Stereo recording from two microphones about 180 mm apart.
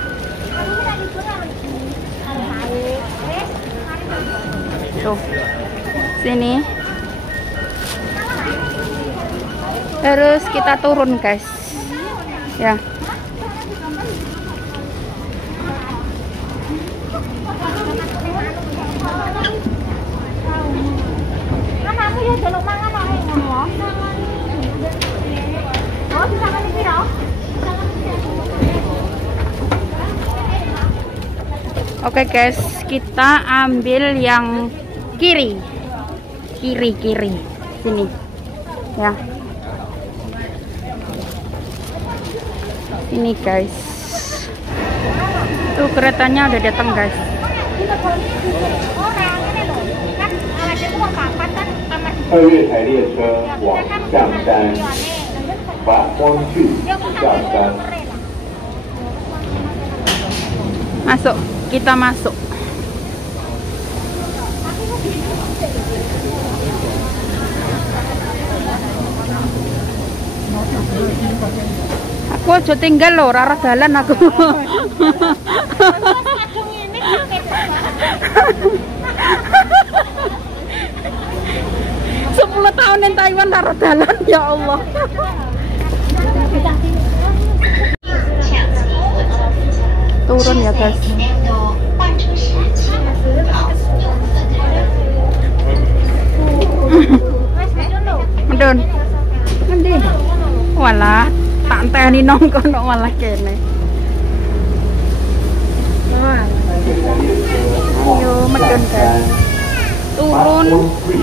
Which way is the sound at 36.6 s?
Centre (ahead or behind).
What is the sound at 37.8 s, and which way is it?
Speech, 20° left (ahead or behind).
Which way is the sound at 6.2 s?
Centre (ahead or behind).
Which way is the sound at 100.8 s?
5° left (ahead or behind).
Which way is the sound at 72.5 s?
5° right (ahead or behind).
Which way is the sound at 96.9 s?
Centre (ahead or behind).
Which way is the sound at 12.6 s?
10° right (ahead or behind).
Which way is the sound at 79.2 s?
15° right (ahead or behind).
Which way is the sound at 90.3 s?
20° left (ahead or behind).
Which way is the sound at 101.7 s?
10° right (ahead or behind).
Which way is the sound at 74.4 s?
30° right (ahead or behind).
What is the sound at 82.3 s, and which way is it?
A woman's voice, 30° right (ahead or behind).